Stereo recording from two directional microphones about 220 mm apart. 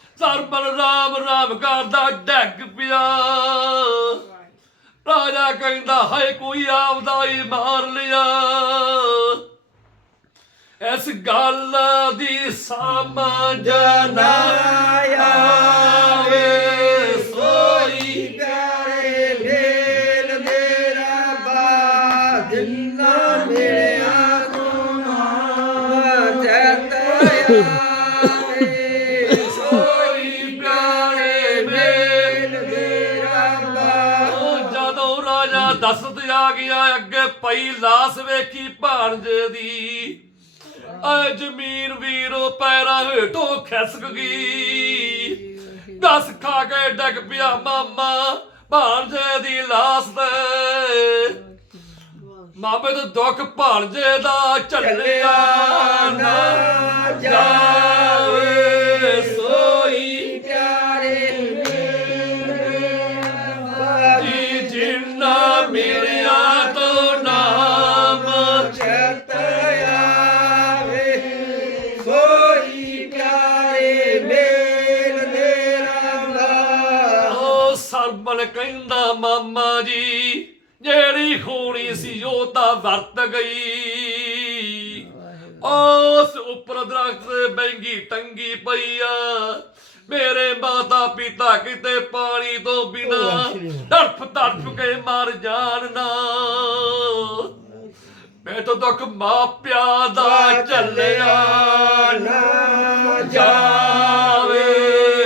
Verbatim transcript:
ਸਰਬਰ ਰਾਮ ਰਾਮ ਕਰਦਾ ਡੱਗ ਪਿਆ। ਰਾਜਾ ਕਹਿੰਦਾ ਹਾਏ ਕੋਈ ਆਪਦਾ ਹੀ ਮਾਰ ਲਿਆ। ਇਸ ਗੱਲ ਦੀ ਸਮਝ ਨਾ ਆਵੇ ਸੋਈ ਕਰੇ ਢੇਲ ਮੇਰਾ ਬਾ ਜਿੰਨਾ ਮਿਲਿਆ ਤੋਂ ਨਾ ਚੇਤ ਆਵੇ ਸੋਈ ਪਿਆਰੇ ਢੇਲ ਮੇਰਾ ਬਾ। ਜਦੋਂ ਰਾਜਾ ਦਸਤ ਆ ਗਿਆ ਅੱਗੇ ਪਈ ਲਾਸ ਵੇਖੀ ਭਾਣਜੇ ਦੀ। ਐ ਜ਼ਮੀਨ ਵੀਰੋ ਪੈਰਾਂ ਹੇਠੋਂ ਖਿਸਕ ਗਈ। ਦਸ ਖਾ ਕੇ ਡਿੱਗ ਪਿਆ ਮਾਮਾ ਭਾਣਜੇ ਦੀ ਲਾਸ ਤੇ। ਮਾਮੇ ਦਾ ਦੁੱਖ ਭਾਣਜੇ ਦਾ ਝੱਲਿਆ ਨਾ ਜਾਵੇ ਸੋਈ ਪਿਆਰੇ ਜੀ ਜਿੰਨਾ ਮਿਲਿਆ ਤੋਂ ਨਾਮ ਚੇਤ ਸਰਬਣ ਕਹਿੰਦਾ ਮਾਮਾ ਜੀ ਜਿਹੜੀ ਹੋਣੀ ਸੀ ਉਹ ਤਾਂ ਵਰਤ ਗਈ। ਉਸ ਉੱਪਰ ਦਰਖਤ ਤੇ ਬੈਂਗੀ ਟੰਗੀ ਪਈ ਆ। ਮੇਰੇ ਮਾਤਾ ਪਿਤਾ ਕਿਤੇ ਪਾਣੀ ਤੋਂ ਬਿਨਾ ਤੜਫ ਤੜਫ ਕੇ ਮਰ ਜਾਣ ਨਾ। ਮੈਂ ਤਾਂ ਦੁੱਖ ਮਾਪਿਆਂ ਦਾ ਝੱਲਿਆ ਨਾ ਜਾ।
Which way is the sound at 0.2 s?
5° left (ahead or behind).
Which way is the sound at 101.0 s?
35° right (ahead or behind).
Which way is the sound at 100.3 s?
35° right (ahead or behind).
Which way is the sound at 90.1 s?
Centre (ahead or behind).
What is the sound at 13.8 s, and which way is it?
Chant, 30° right (ahead or behind).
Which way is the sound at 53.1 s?
Centre (ahead or behind).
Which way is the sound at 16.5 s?
Centre (ahead or behind).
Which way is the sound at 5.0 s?
5° left (ahead or behind).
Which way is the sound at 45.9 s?
Centre (ahead or behind).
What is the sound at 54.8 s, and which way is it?
Chant, 40° right (ahead or behind).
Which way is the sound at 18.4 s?
35° right (ahead or behind).